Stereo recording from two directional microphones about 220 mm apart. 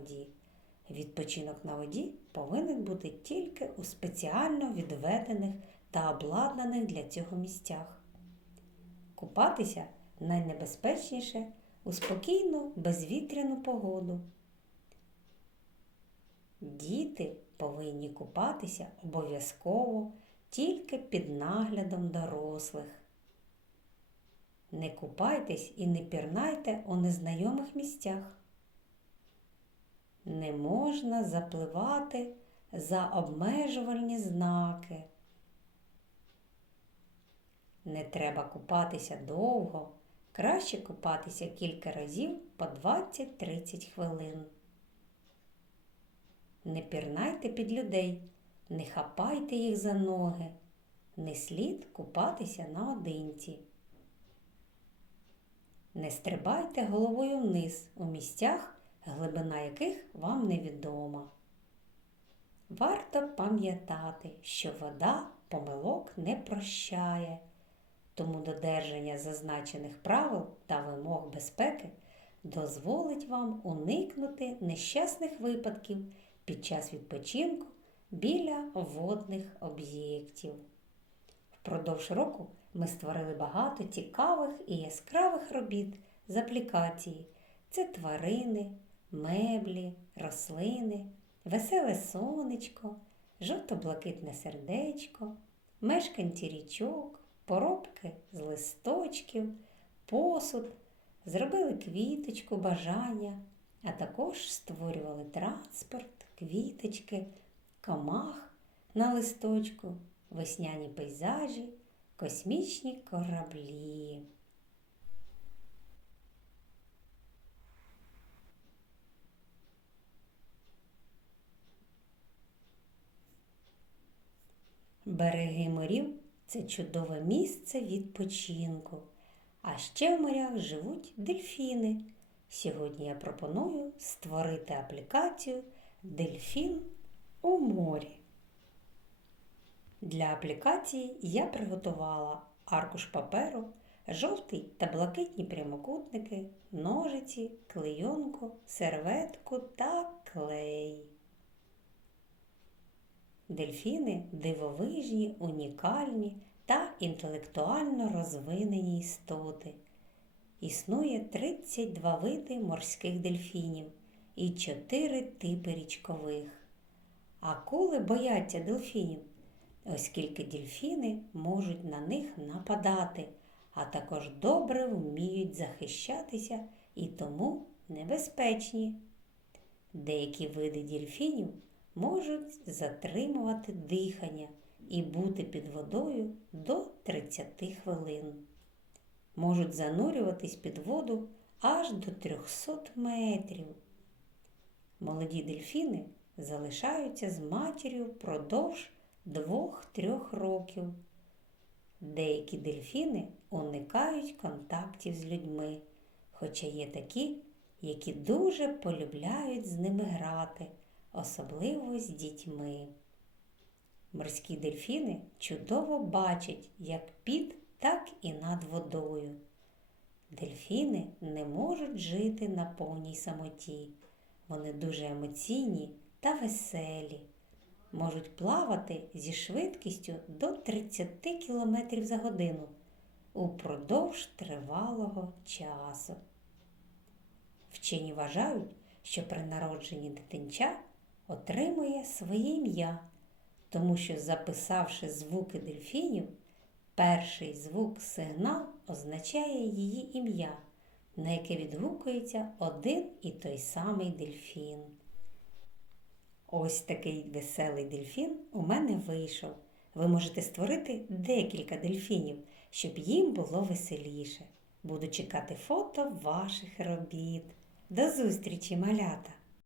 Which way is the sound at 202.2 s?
35° right (ahead or behind).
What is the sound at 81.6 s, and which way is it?
A woman's voice, 30° right (ahead or behind).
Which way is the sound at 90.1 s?
30° right (ahead or behind).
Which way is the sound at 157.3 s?
35° right (ahead or behind).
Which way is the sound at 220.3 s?
35° right (ahead or behind).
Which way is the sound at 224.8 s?
35° right (ahead or behind).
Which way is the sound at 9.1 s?
30° right (ahead or behind).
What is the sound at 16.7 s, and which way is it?
Speech, 30° right (ahead or behind).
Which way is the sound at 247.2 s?
35° right (ahead or behind).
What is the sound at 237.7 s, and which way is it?
Speech, 35° right (ahead or behind).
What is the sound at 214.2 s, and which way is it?
Speech, 35° right (ahead or behind).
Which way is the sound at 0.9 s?
30° right (ahead or behind).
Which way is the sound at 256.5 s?
35° right (ahead or behind).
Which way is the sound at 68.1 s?
30° right (ahead or behind).